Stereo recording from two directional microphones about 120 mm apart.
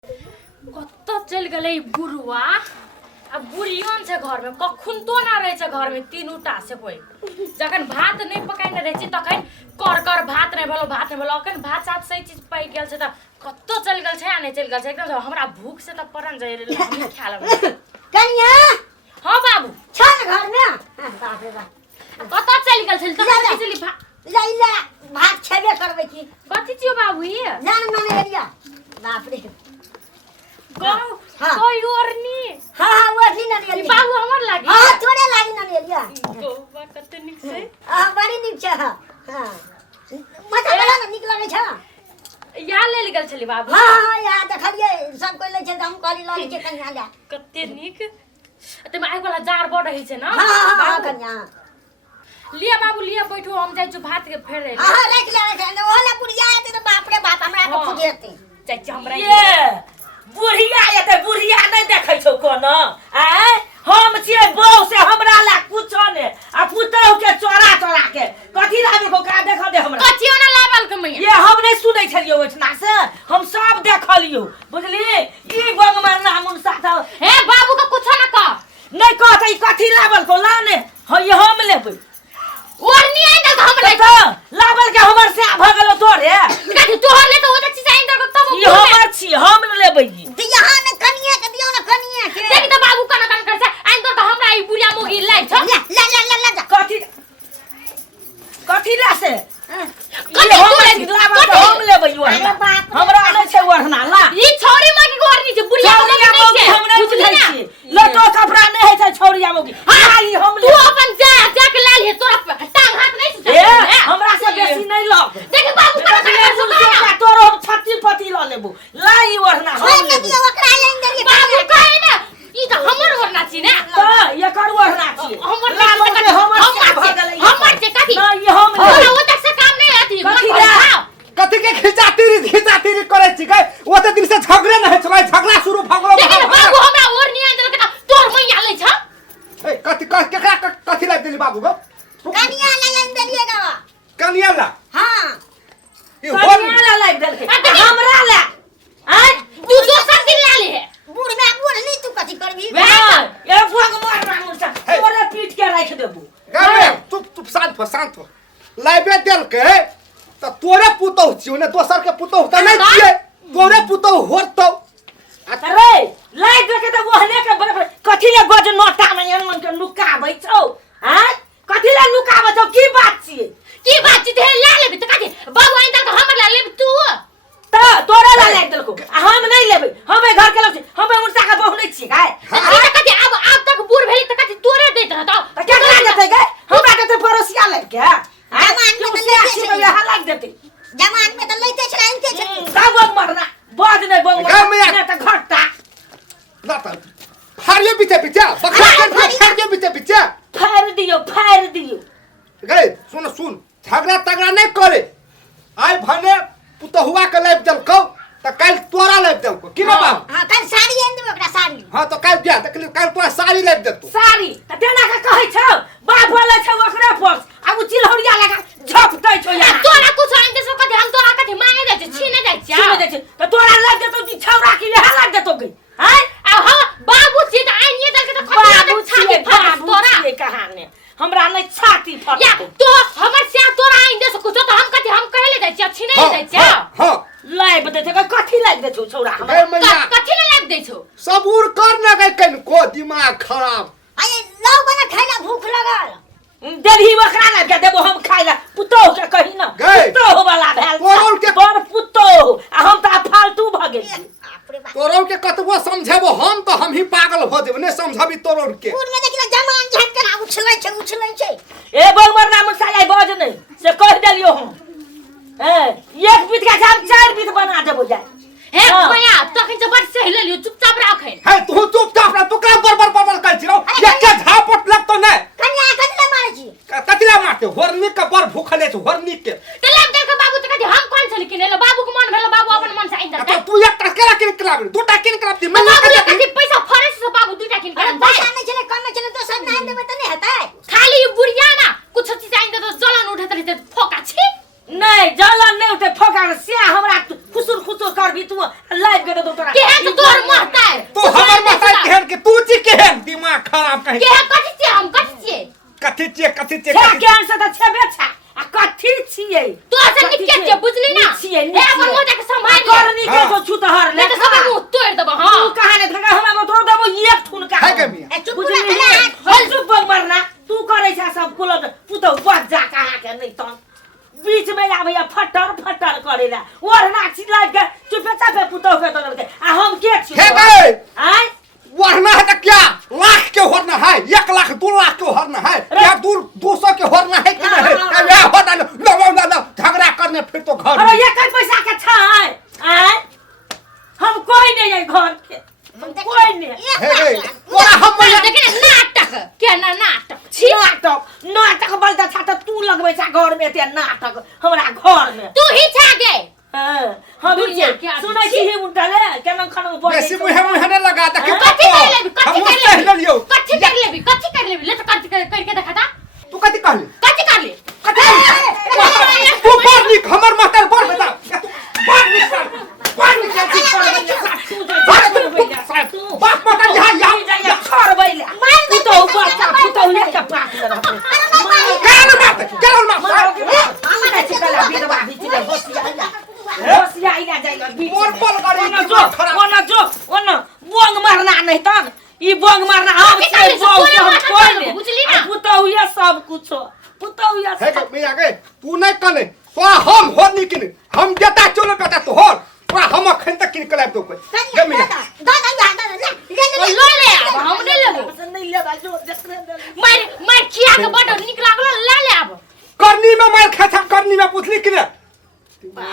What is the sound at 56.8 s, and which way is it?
A woman's voice, 20° left (ahead or behind).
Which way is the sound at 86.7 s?
10° right (ahead or behind).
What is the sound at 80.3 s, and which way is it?
A woman's voice, centre (ahead or behind).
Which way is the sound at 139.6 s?
5° right (ahead or behind).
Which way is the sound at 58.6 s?
Centre (ahead or behind).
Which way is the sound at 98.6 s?
5° right (ahead or behind).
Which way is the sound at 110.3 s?
15° right (ahead or behind).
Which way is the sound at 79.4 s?
5° right (ahead or behind).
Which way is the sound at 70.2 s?
Centre (ahead or behind).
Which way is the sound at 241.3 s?
Centre (ahead or behind).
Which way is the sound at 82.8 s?
5° right (ahead or behind).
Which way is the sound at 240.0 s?
10° left (ahead or behind).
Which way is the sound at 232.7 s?
5° left (ahead or behind).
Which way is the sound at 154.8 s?
Centre (ahead or behind).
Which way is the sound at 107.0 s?
5° right (ahead or behind).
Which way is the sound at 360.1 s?
Centre (ahead or behind).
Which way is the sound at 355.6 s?
Centre (ahead or behind).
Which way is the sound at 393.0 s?
Centre (ahead or behind).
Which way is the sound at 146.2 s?
Centre (ahead or behind).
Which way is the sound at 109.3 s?
Centre (ahead or behind).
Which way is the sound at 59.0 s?
15° right (ahead or behind).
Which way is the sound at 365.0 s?
5° left (ahead or behind).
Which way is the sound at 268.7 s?
10° left (ahead or behind).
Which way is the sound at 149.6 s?
5° left (ahead or behind).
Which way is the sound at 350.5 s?
5° left (ahead or behind).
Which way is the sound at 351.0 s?
10° right (ahead or behind).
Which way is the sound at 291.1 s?
Centre (ahead or behind).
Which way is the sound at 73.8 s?
10° left (ahead or behind).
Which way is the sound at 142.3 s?
Centre (ahead or behind).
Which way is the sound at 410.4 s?
Centre (ahead or behind).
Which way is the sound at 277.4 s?
Centre (ahead or behind).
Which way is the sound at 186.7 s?
5° right (ahead or behind).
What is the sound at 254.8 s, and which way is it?
A woman's voice, centre (ahead or behind).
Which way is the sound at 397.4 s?
10° right (ahead or behind).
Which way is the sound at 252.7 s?
10° right (ahead or behind).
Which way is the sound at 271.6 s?
Centre (ahead or behind).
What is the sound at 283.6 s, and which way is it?
A woman's voice, centre (ahead or behind).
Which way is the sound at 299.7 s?
Centre (ahead or behind).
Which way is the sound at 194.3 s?
Centre (ahead or behind).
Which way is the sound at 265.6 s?
5° right (ahead or behind).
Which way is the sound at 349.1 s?
5° left (ahead or behind).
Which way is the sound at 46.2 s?
Centre (ahead or behind).